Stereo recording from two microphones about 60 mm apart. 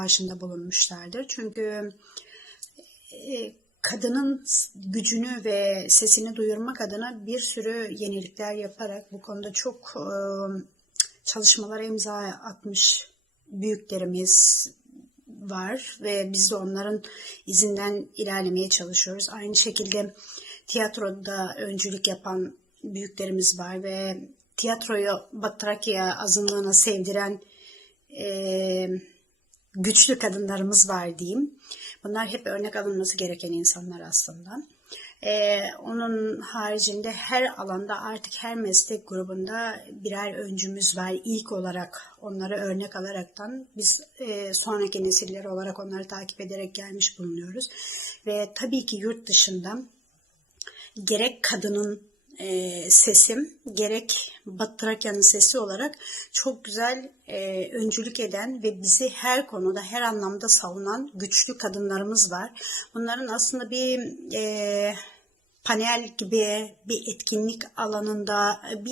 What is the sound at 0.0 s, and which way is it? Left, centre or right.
Speech, left.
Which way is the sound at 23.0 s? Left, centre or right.
Left.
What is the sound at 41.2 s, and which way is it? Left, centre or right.
Speech, left.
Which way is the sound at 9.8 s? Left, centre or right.
Left.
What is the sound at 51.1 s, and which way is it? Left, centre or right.
A woman's voice, left.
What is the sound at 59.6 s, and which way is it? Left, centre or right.
Speech, left.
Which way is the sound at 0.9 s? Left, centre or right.
Left.